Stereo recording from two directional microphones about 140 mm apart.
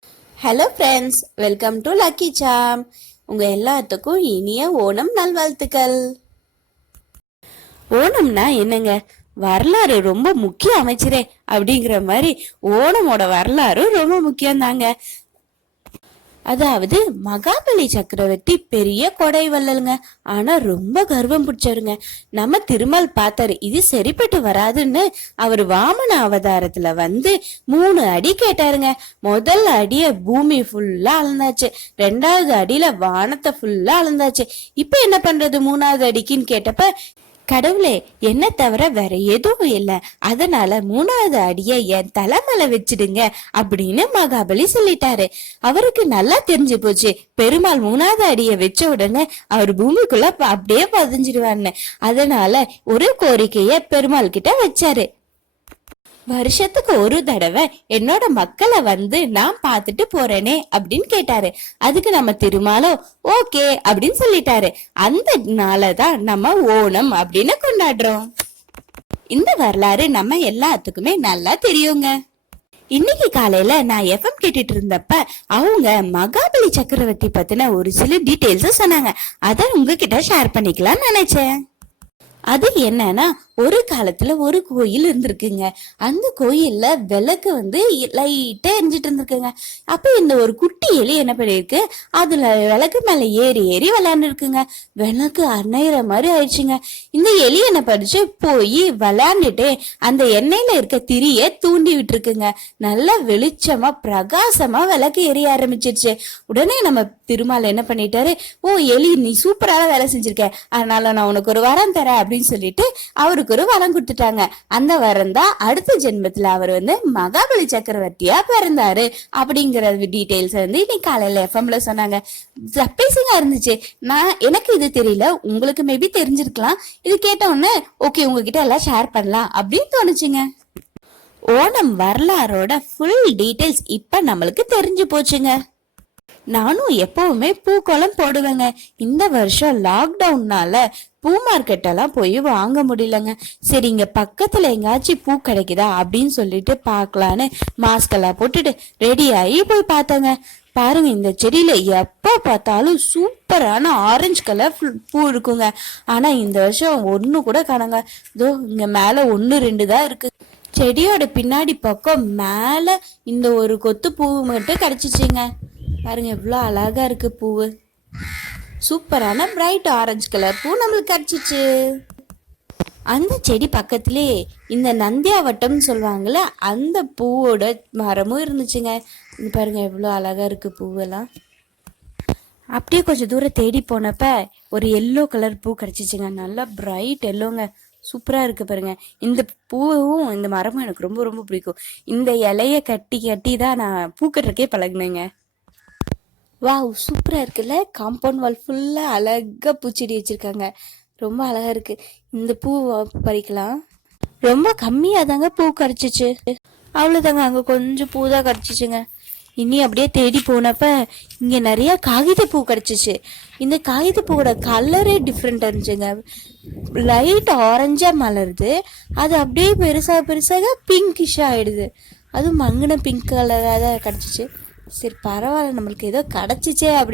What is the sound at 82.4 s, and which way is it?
A woman's voice, 45° right (ahead or behind).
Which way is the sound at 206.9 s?
50° right (ahead or behind).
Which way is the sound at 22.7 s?
40° right (ahead or behind).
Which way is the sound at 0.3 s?
35° right (ahead or behind).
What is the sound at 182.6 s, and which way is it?
A woman's voice, 40° right (ahead or behind).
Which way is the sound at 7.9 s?
45° right (ahead or behind).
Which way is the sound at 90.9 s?
40° right (ahead or behind).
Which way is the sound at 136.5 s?
40° right (ahead or behind).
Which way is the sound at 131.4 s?
50° right (ahead or behind).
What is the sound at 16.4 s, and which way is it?
Speech, 40° right (ahead or behind).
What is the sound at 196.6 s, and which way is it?
A woman's voice, 35° right (ahead or behind).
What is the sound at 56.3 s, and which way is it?
A woman's voice, 40° right (ahead or behind).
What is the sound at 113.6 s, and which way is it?
A woman's voice, 30° right (ahead or behind).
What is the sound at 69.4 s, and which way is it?
A woman's voice, 40° right (ahead or behind).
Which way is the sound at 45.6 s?
40° right (ahead or behind).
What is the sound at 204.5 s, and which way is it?
A woman's voice, 40° right (ahead or behind).